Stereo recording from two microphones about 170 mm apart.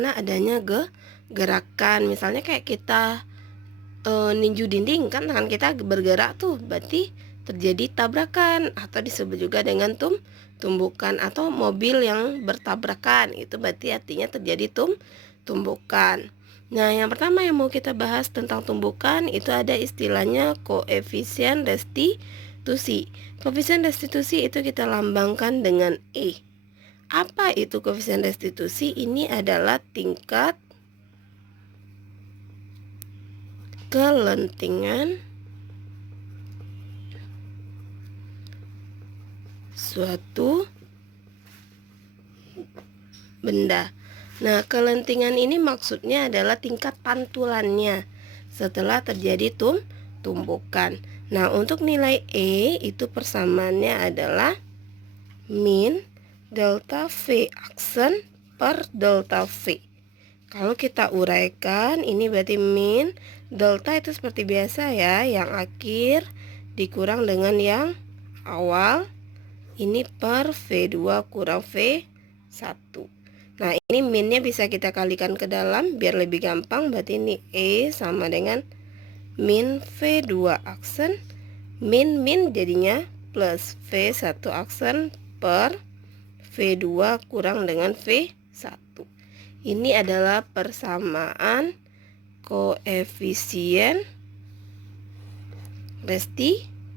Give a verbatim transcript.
Nah, adanya ge gerakan, misalnya kayak kita e, ninju dinding kan, tangan kita bergerak tuh, berarti terjadi tabrakan, atau disebut juga dengan tum tumbukan, atau mobil yang bertabrakan, itu berarti artinya terjadi tum tumbukan. Nah, yang pertama yang mau kita bahas tentang tumbukan itu ada istilahnya koefisien restitusi. Koefisien restitusi itu kita lambangkan dengan E. Apa itu koefisien restitusi? Ini adalah tingkat kelentingan suatu benda. Nah, kelentingan ini maksudnya adalah tingkat pantulannya setelah terjadi tum tumbukan. Nah, untuk nilai E itu persamaannya adalah min delta V aksen per delta V. Kalau kita uraikan, ini berarti min delta itu seperti biasa ya, yang akhir dikurang dengan yang awal. Ini per V dua kurang V satu. Nah, ini minnya bisa kita kalikan ke dalam biar lebih gampang. Berarti ini E sama dengan min V dua aksen min min jadinya plus V satu aksen per V dua kurang dengan V satu. Ini adalah persamaan koefisien restitusi.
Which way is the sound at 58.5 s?
20° right (ahead or behind).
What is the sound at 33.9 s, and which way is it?
Speech, 25° right (ahead or behind).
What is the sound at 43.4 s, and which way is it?
A woman's voice, 20° right (ahead or behind).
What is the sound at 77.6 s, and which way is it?
A woman's voice, 20° right (ahead or behind).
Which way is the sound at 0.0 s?
20° right (ahead or behind).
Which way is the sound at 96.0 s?
15° right (ahead or behind).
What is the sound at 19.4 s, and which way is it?
Speech, 25° right (ahead or behind).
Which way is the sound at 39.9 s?
25° right (ahead or behind).